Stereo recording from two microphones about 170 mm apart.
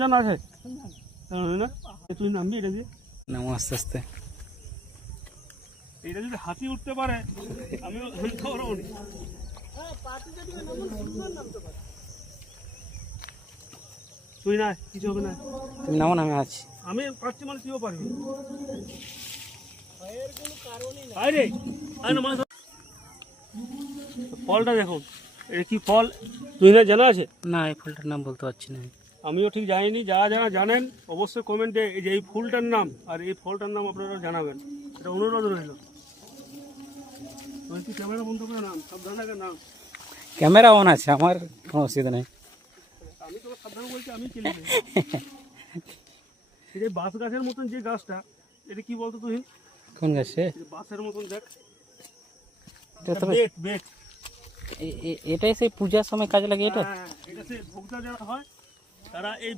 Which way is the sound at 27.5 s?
5° left (ahead or behind).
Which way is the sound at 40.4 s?
20° right (ahead or behind).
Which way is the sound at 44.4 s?
20° right (ahead or behind).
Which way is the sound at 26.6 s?
35° right (ahead or behind).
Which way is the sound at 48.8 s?
45° left (ahead or behind).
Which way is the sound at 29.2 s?
35° right (ahead or behind).